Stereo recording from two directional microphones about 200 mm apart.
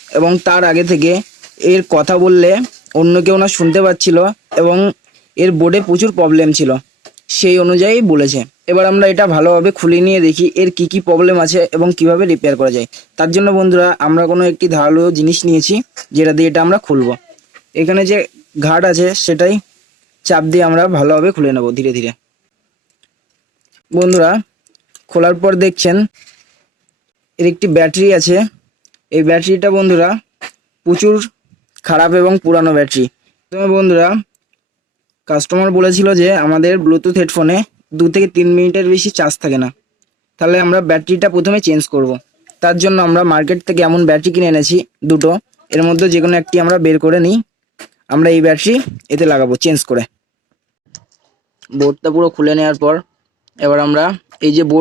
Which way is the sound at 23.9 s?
40° right (ahead or behind).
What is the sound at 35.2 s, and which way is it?
Speech, 40° right (ahead or behind).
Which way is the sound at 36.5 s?
45° right (ahead or behind).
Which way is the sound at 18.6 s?
40° right (ahead or behind).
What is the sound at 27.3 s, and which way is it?
Speech, 40° right (ahead or behind).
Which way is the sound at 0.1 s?
40° right (ahead or behind).